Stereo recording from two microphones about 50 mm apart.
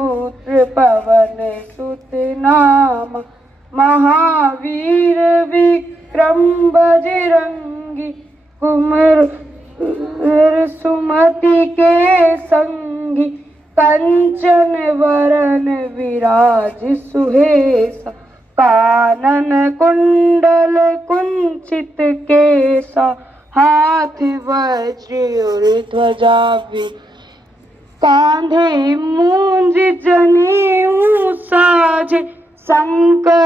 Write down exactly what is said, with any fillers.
पुत्र पवन सुत नाम, महावीर विक्रम बजरंगी, कुमर सुमति के संगी, कंचन वरन विराज सुहेसा, कानन कुंडल कुंचित केसा, हाथ वज्र और ध्वजा वि, कांधे मूंज जनेऊ साजे, शंकर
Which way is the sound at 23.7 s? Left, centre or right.
Right.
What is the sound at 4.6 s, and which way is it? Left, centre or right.
Music, left.